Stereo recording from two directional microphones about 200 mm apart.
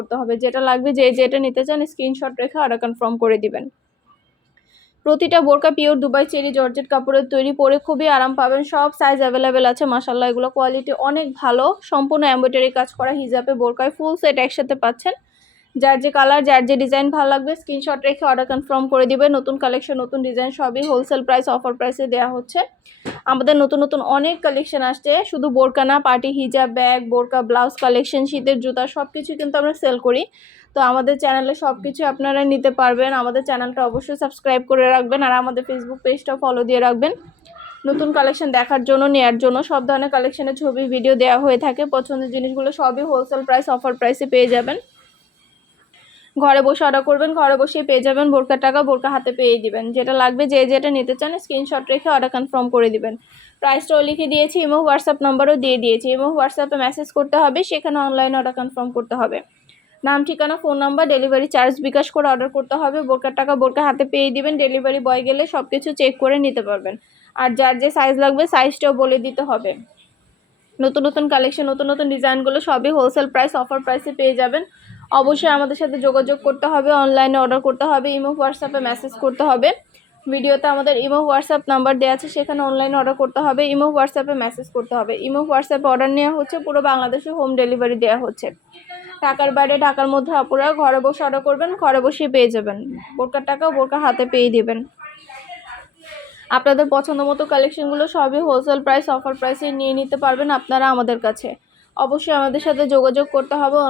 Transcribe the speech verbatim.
করতে হবে। যেটা লাগবে, যে যেটা নিতে চান স্ক্রিনশট রেখে অর্ডার কনফার্ম করে দিবেন। প্রতিটা বোরকা পিওর দুবাই চেরি জর্জেট কাপড়ের তৈরি, পরে খুবই আরাম পাবেন। সব সাইজ অ্যাভেলেবেল আছে মাশাআল্লাহ। এগুলো কোয়ালিটি অনেক ভালো, সম্পূর্ণ এমব্রয়ডারি কাজ করা, হিজাবে বোরকায় ফুল সেট একসাথে পাচ্ছেন। যার যে কালার, যার যে ডিজাইন ভালো লাগবে স্ক্রিনশট রেখে অর্ডার কনফার্ম করে দিবে। নতুন কালেকশন, নতুন ডিজাইন সবই হোলসেল প্রাইস, অফার প্রাইসে দেওয়া হচ্ছে। আমাদের নতুন নতুন অনেক কালেকশন আসছে, শুধু বোরকা না, পার্টি হিজাব, ব্যাগ, বোরকা, ব্লাউজ কালেকশন, শীতের জুতা সব কিছু কিন্তু আমরা সেল করি। তো আমাদের চ্যানেলে সব কিছু আপনারা নিতে পারবেন। আমাদের চ্যানেলটা অবশ্যই সাবস্ক্রাইব করে রাখবেন, আর আমাদের ফেসবুক পেজটা ফলো দিয়ে রাখবেন। নতুন কালেকশন দেখার জন্য, নেয়ার জন্য সব ধরনের কালেকশনের ছবি ভিডিও দেওয়া হয়ে থাকে। পছন্দের জিনিসগুলো সবই হোলসেল প্রাইস, অফার প্রাইসে পেয়ে যাবেন। ঘরে বসে অর্ডার করবেন, ঘরে বসেই পেয়ে যাবেন। বোরকার টাকা বোরকা হাতে পেয়ে দিবেন। যেটা লাগবে, যে যেটা নিতে চান স্ক্রিনশট রেখে অর্ডার কনফার্ম করে দিবেন। প্রাইসটাও লিখে দিয়েছি, ইমো হোয়াটসঅ্যাপ নাম্বারও দিয়ে দিয়েছি। ইমো হোয়াটসঅ্যাপে মেসেজ করতে হবে, সেখানে অনলাইনে অর্ডার কনফার্ম করতে হবে। নাম, ঠিকানা, ফোন নাম্বার, ডেলিভারি চার্জ বিকাশ করে অর্ডার করতে হবে। বোরকার টাকা বোরকা হাতে পেয়ে দিবেন। ডেলিভারি বয় গেলে সব কিছু চেক করে নিতে পারবেন। আর যার যে সাইজ লাগবে সাইজটাও বলে দিতে হবে। নতুন নতুন কালেকশন, নতুন নতুন ডিজাইনগুলো সবই হোলসেল প্রাইস, অফার প্রাইসে পেয়ে যাবেন। অবশ্যই আমাদের সাথে যোগাযোগ করতে হবে, অনলাইনে অর্ডার করতে হবে, ইমো হোয়াটসঅ্যাপে মেসেজ করতে হবে। ভিডিওতে আমাদের ইমো হোয়াটসঅ্যাপ নাম্বার দেওয়া আছে, সেখানে অনলাইনে অর্ডার করতে হবে, ইমো হোয়াটসঅ্যাপে মেসেজ করতে হবে। ইমো হোয়াটসঅ্যাপে অর্ডার নেওয়া হচ্ছে, পুরো বাংলাদেশে হোম ডেলিভারি দেওয়া হচ্ছে। ঢাকার বাইরে, ঢাকার মধ্যে আপনারা ঘরে বসে অর্ডার করবেন, ঘরে বসেই পেয়ে যাবেন। বোরকার টাকা বোরকা হাতে পেয়ে দেবেন। আপনাদের পছন্দ মতো কালেকশনগুলো সবই হোলসেল প্রাইস, অফার প্রাইসে নিয়ে নিতে পারবেন আপনারা আমাদের কাছে। অবশ্যই আমাদের সাথে যোগাযোগ করতে হবে।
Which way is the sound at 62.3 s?
20° left (ahead or behind).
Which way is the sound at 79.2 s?
Centre (ahead or behind).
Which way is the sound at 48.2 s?
5° right (ahead or behind).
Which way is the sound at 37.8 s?
15° left (ahead or behind).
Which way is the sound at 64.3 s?
15° left (ahead or behind).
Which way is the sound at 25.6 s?
Centre (ahead or behind).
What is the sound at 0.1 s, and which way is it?
Speech, 15° left (ahead or behind).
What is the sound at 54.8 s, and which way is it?
Speech, 5° left (ahead or behind).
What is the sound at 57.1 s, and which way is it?
A woman's voice, 10° right (ahead or behind).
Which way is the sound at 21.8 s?
10° left (ahead or behind).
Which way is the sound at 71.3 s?
15° left (ahead or behind).